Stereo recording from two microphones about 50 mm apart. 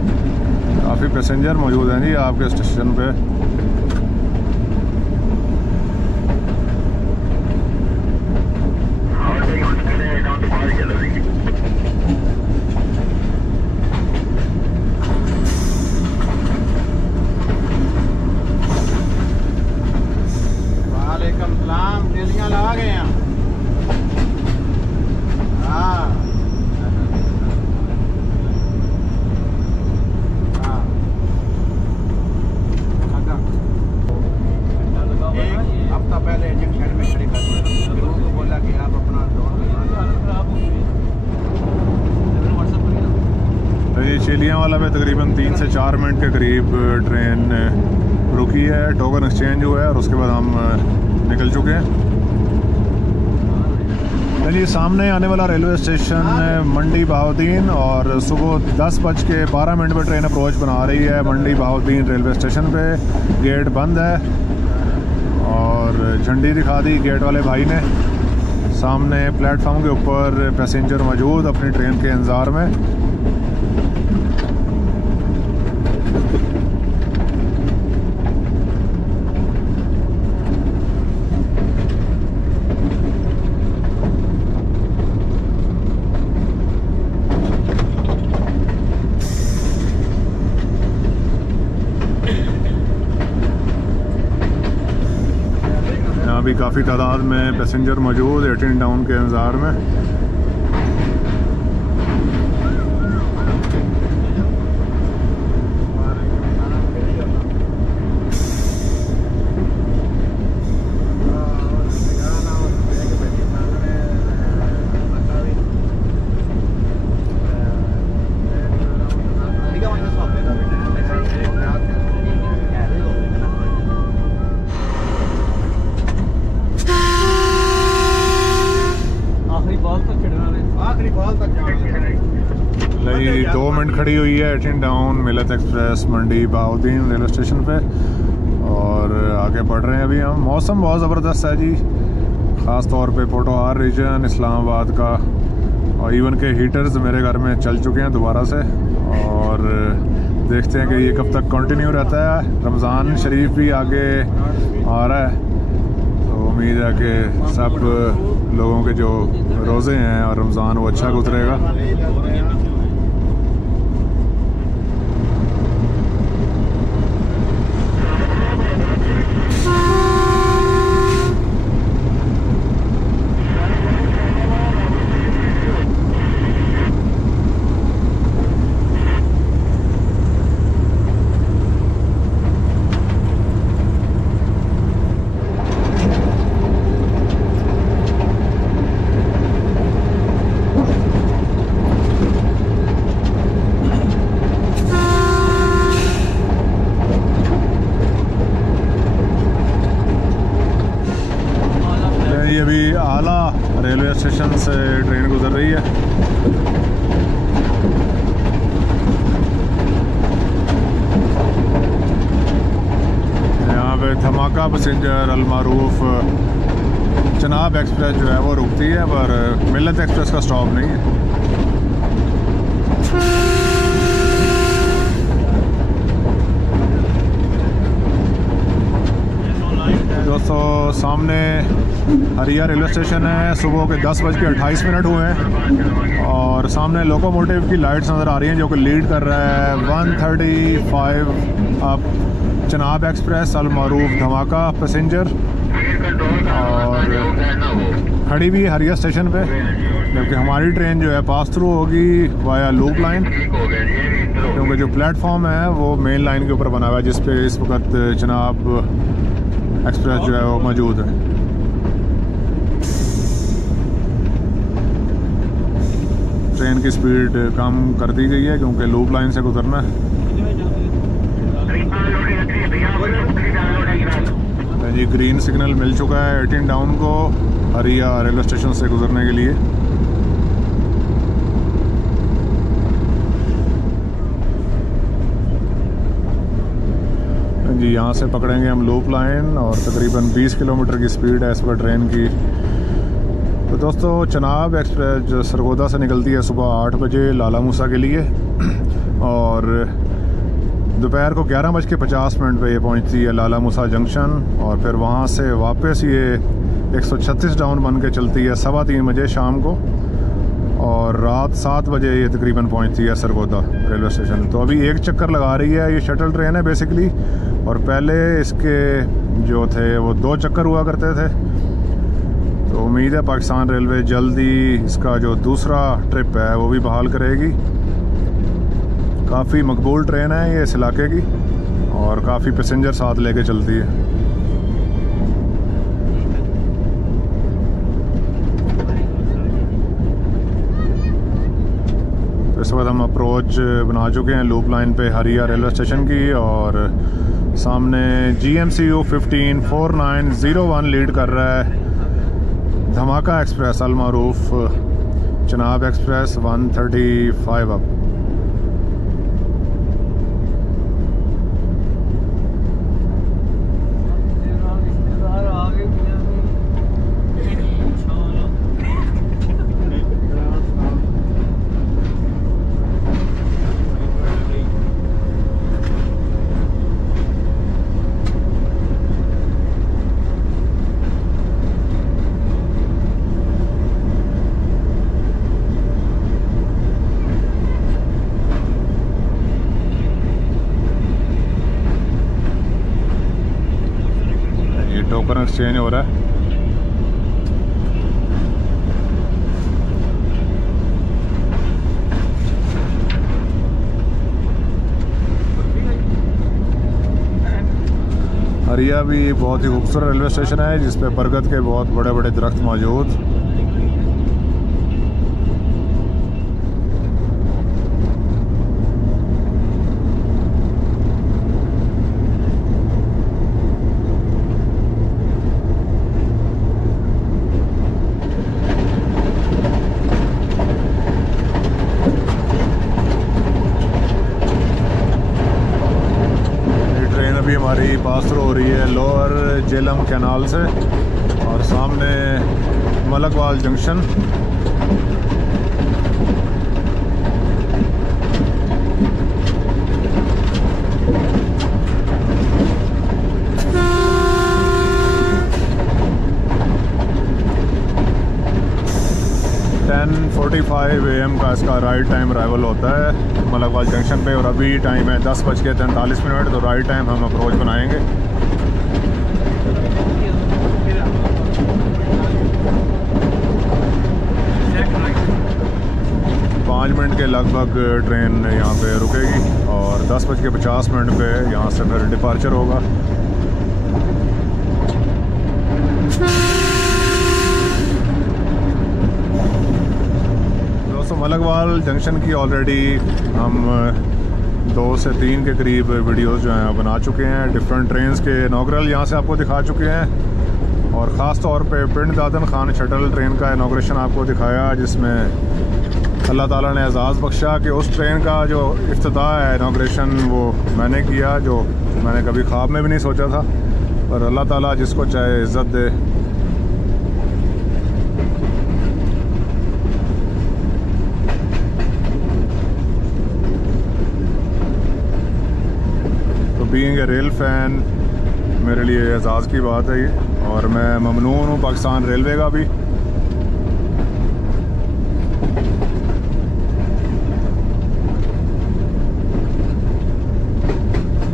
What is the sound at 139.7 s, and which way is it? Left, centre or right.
Speech, left.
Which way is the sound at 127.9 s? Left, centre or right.
Centre.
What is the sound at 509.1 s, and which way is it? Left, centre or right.
Speech, centre.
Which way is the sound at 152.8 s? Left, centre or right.
Left.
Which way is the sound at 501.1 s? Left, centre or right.
Left.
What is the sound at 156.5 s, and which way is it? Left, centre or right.
Speech, left.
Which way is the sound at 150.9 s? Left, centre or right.
Left.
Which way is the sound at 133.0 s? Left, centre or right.
Centre.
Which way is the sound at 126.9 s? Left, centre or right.
Centre.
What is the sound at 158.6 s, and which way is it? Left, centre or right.
Speech, left.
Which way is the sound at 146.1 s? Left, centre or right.
Left.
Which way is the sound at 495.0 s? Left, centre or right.
Left.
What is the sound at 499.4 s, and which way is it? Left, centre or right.
Speech, left.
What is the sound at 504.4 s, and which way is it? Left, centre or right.
Speech, centre.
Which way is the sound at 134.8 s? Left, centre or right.
Centre.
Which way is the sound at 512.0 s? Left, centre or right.
Centre.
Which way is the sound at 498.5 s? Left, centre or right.
Left.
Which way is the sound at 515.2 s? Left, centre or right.
Left.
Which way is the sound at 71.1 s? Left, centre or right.
Left.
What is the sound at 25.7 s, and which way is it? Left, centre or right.
Vehicle, centre.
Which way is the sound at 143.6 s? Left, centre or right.
Left.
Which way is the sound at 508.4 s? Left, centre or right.
Centre.